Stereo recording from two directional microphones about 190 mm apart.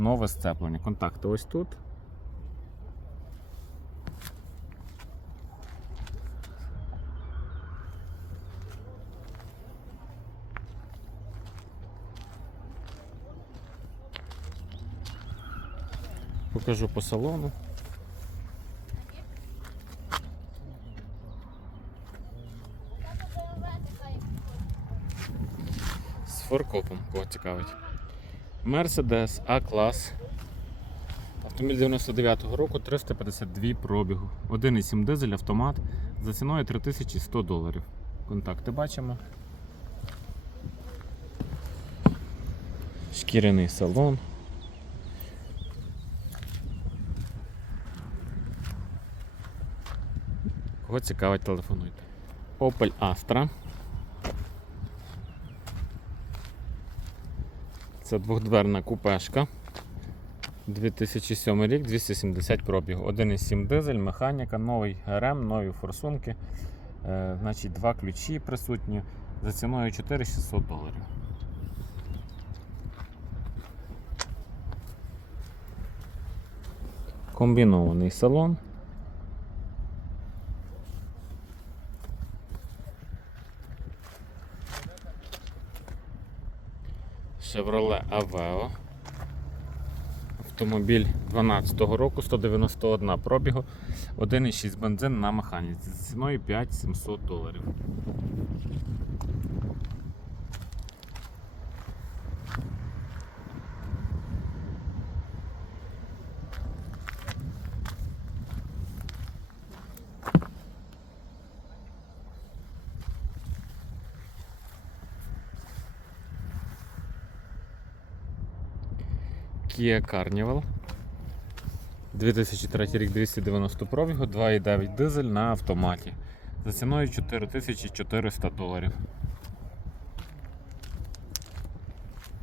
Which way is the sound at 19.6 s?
Centre (ahead or behind).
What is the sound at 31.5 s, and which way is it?
Speech, 20° right (ahead or behind).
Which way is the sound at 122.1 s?
10° right (ahead or behind).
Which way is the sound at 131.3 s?
10° left (ahead or behind).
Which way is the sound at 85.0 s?
5° right (ahead or behind).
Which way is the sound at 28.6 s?
5° right (ahead or behind).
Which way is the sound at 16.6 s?
15° right (ahead or behind).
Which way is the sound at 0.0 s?
15° left (ahead or behind).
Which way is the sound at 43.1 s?
5° right (ahead or behind).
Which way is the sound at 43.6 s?
5° right (ahead or behind).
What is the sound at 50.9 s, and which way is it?
Speech, 5° right (ahead or behind).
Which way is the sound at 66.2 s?
15° left (ahead or behind).